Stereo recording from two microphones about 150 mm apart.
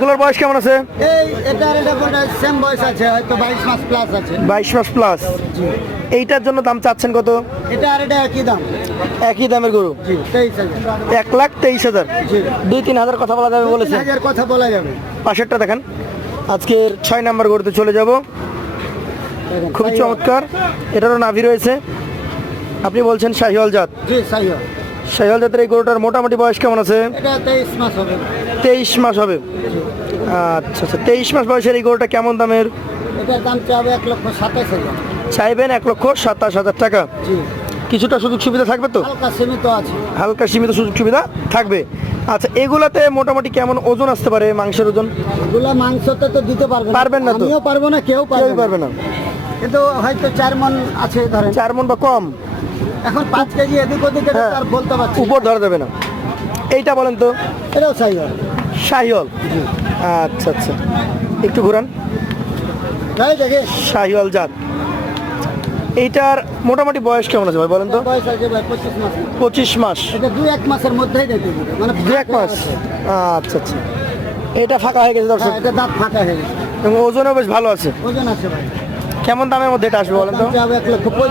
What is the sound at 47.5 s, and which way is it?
Speech, 35° left (ahead or behind).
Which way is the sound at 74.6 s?
35° right (ahead or behind).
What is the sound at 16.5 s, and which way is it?
Speech, 40° right (ahead or behind).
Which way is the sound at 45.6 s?
35° left (ahead or behind).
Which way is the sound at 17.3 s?
5° right (ahead or behind).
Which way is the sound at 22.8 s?
5° right (ahead or behind).